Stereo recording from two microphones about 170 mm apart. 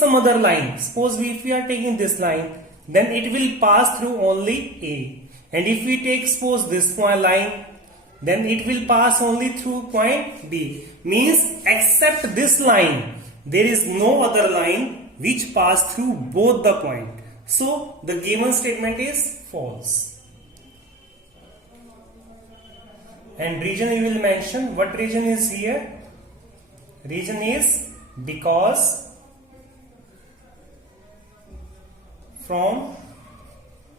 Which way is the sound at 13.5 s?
65° right (ahead or behind).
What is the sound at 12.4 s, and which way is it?
A man's voice, 55° right (ahead or behind).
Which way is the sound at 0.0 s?
60° right (ahead or behind).